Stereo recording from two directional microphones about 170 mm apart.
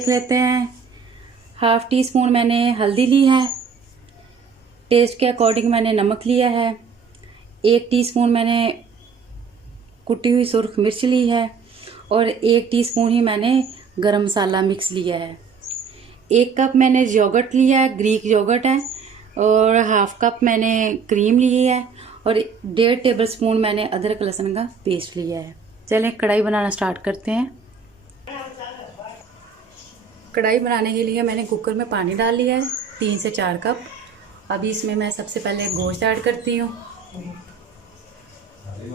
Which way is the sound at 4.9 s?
35° right (ahead or behind).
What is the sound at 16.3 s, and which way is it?
Speech, 45° right (ahead or behind).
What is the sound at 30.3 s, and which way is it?
A woman's voice, 60° right (ahead or behind).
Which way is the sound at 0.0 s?
20° right (ahead or behind).